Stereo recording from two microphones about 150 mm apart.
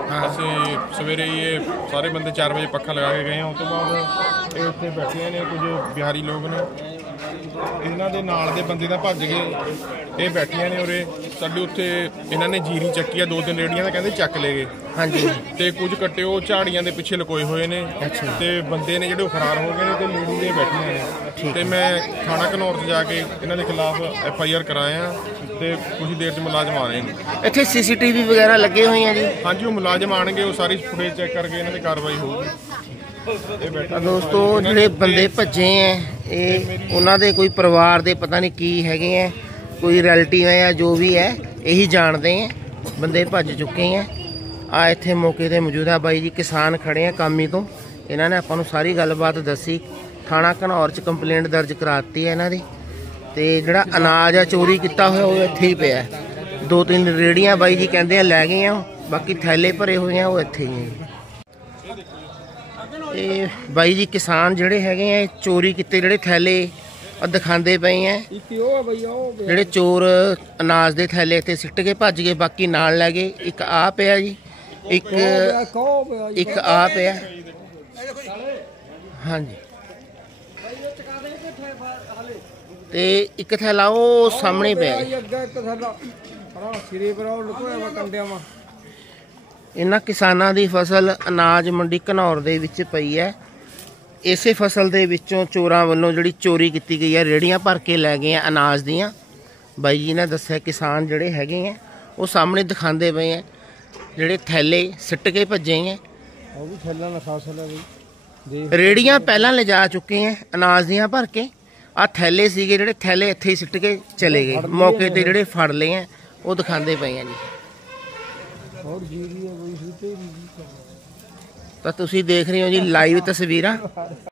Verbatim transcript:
ਅਸੀਂ ਸਵੇਰੇ ਇਹ ਸਾਰੇ ਬੰਦੇ ਚਾਰ ਵਜੇ ਪੱਖਾ ਲਗਾ ਕੇ ਗਏ ਹਾਂ। ਉਸ ਤੋਂ ਬਾਅਦ ਇਹ ਉੱਥੇ ਬੈਠੇ ਨੇ ਕੁਝ ਬਿਹਾਰੀ ਲੋਕ ਨੇ, ਇਹਨਾਂ ਦੇ ਨਾਲ ਦੇ ਬੰਦੇ ਤਾਂ ਭੱਜ ਗਏ, ਇਹ ਬੈਠੀਆਂ ਨੇ ਉਰੇ ਸਾਡੇ ਉੱਥੇ। ਇਹਨਾਂ ਨੇ ਜੀਰੀ ਚੱਕੀ ਆ, ਦੋ ਤਿੰਨ ਰੇੜੀਆਂ ਦਾ ਕਹਿੰਦੇ ਚੱਕ ਲੈ ਗਏ। ਹਾਂਜੀ। ਤੇ ਕੁਝ ਕੱਟੇ ਉਹ ਝਾੜੀਆਂ ਦੇ ਪਿੱਛੇ ਲੁਕੋਏ ਹੋਏ ਨੇ ਤੇ ਬੰਦੇ ਨੇ ਜਿਹੜੇ ਉਹ ਫਰਾਰ ਹੋ ਗਏ ਨੇ ਤੇ ਲੇਡੀਜ਼ ਬੈਠੀਆਂ ਨੇ। ਤੇ ਮੈਂ ਥਾਣਾ ਘਨੌਰ 'ਚ ਜਾ ਕੇ ਇਹਨਾਂ ਦੇ ਖਿਲਾਫ ਐਫ ਆਈ ਆਰ ਕਰਾਇਆ ਤੇ ਕੁਝ ਦੇਰ 'ਚ ਮੁਲਾਜ਼ਮ ਆ ਰਹੇ ਨੇ। ਇੱਥੇ ਸੀ ਸੀ ਟੀ ਵੀ ਵਗੈਰਾ ਲੱਗੇ ਹੋਏ ਆ ਜੀ? ਹਾਂਜੀ, ਉਹ ਮੁਲਾਜ਼ਮ ਆਣਗੇ, ਉਹ ਸਾਰੀ ਫੁਟੇਜ ਚੈੱਕ ਕਰਕੇ ਇਹਨਾਂ ਦੀ ਕਾਰਵਾਈ ਹੋਊਗੀ। ਦੋਸਤੋ ਜਿਹੜੇ ਬੰਦੇ ਭੱਜੇ ਹੈ ਇਹ ਉਹਨਾਂ ਦੇ ਕੋਈ ਪਰਿਵਾਰ ਦੇ ਪਤਾ ਨਹੀਂ ਕੀ ਹੈਗੇ ਹੈ, ਕੋਈ ਰਿਲੇਟਿਵ ਹੈ ਜਾਂ ਜੋ ਵੀ ਹੈ, ਇਹੀ ਜਾਣਦੇ ਹੈ। ਬੰਦੇ ਭੱਜ ਚੁੱਕੇ ਹੈ। ਆ ਇੱਥੇ ਮੌਕੇ ਤੇ ਮੌਜੂਦਾ ਬਾਈ ਜੀ ਕਿਸਾਨ ਖੜੇ ਆ ਕਾਮੀ ਤੋਂ, ਇਹਨਾਂ ਨੇ ਆਪਾਂ ਨੂੰ ਸਾਰੀ ਗੱਲਬਾਤ ਦੱਸੀ। ਥਾਣਾ ਘਨੌਰ 'ਚ ਕੰਪਲੇਂਟ ਦਰਜ ਕਰਾਤੀ ਹੈ ਇਹਨਾਂ ਦੀ। ਤੇ ਜਿਹੜਾ ਅਨਾਜ ਆ ਚੋਰੀ ਕੀਤਾ ਹੋਇਆ ਉਹ ਇੱਥੇ ਹੀ ਪਿਆ। ਦੋ ਤਿੰਨ ਰੇੜੀਆਂ ਬਾਈ ਜੀ ਕਹਿੰਦੇ ਆ ਲੈ ਗਏ ਆ, ਬਾਕੀ ਥੈਲੇ ਭਰੇ ਹੋਏ ਆ ਉਹ ਇੱਥੇ ਹੀ ਹੈ। ਇਹ ਬਾਈ ਜੀ ਕਿਸਾਨ ਜਿਹੜੇ ਹੈਗੇ ਆ ਚੋਰੀ ਕੀਤੇ ਜਿਹੜੇ ਥੈਲੇ ਦਿਖਾਉਂਦੇ ਪਏ ਆ। ਜਿਹੜੇ ਚੋਰ ਅਨਾਜ ਦੇ ਥੈਲੇ ਇੱਥੇ ਸਿੱਟ ਕੇ ਭੱਜ ਗਏ, ਬਾਕੀ ਨਾਲ ਲੈ ਗਏ। ਇੱਕ ਆ ਪਿਆ ਜੀ, ਇੱਕ ਇੱਕ ਆ ਪਿਆ। ਹਾਂਜੀ। ਤੇ ਇੱਕ ਥੈਲਾ ਉਹ ਸਾਹਮਣੇ ਪਿਆ। ਇਹਨਾਂ ਕਿਸਾਨਾਂ ਦੀ ਫਸਲ ਅਨਾਜ ਮੰਡੀ ਘਨੌਰ ਦੇ ਵਿੱਚ ਪਈ ਹੈ। ਇਸੇ ਫਸਲ ਦੇ ਵਿੱਚੋਂ ਚੋਰਾਂ ਵੱਲੋਂ ਜਿਹੜੀ ਚੋਰੀ ਕੀਤੀ ਗਈ ਹੈ, ਰੇੜੀਆਂ ਭਰ ਕੇ ਲੈ ਗਏ ਆ ਅਨਾਜ ਦੀਆਂ। ਬਾਈ ਜੀ ਨੇ ਦੱਸਿਆ ਕਿਸਾਨ ਜਿਹੜੇ ਹੈਗੇ ਆ ਉਹ ਸਾਹਮਣੇ ਦਿਖਾਉਂਦੇ ਪਏ ਆ ਜਿਹੜੇ ਥੈਲੇ ਸਿੱਟ ਕੇ ਭੱਜੇ ਆ। ਉਹ ਵੀ ਥੈਲਾ ਨਖਾਸ ਹੈ ਬਈ। ਰੇੜੀਆਂ ਪਹਿਲਾਂ ਲਿਜਾ ਚੁੱਕੇ ਆ ਅਨਾਜ ਦੀਆਂ ਭਰ ਕੇ। ਆ ਥੈਲੇ ਸੀਗੇ ਜਿਹੜੇ ਥੈਲੇ ਇੱਥੇ ਹੀ ਸਿੱਟ ਕੇ ਚਲੇ ਗਏ। ਮੌਕੇ ਤੇ ਜਿਹੜੇ ਫੜ ਲਏ ਆ ਉਹ ਦਿਖਾਉਂਦੇ ਪਏ ਆ ਜੀ। ਤਾਂ ਤੁਸੀਂ ਦੇਖ ਰਹੇ ਹੋ ਜੀ ਲਾਈਵ ਤਸਵੀਰਾਂ।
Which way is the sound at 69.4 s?
5° left (ahead or behind).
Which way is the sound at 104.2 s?
Centre (ahead or behind).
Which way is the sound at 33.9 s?
15° left (ahead or behind).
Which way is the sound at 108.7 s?
Centre (ahead or behind).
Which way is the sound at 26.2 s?
5° right (ahead or behind).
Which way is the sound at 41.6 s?
15° left (ahead or behind).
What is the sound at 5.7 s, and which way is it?
Speech, 5° right (ahead or behind).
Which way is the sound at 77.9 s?
40° left (ahead or behind).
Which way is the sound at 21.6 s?
5° right (ahead or behind).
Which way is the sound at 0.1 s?
5° left (ahead or behind).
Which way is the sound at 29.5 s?
Centre (ahead or behind).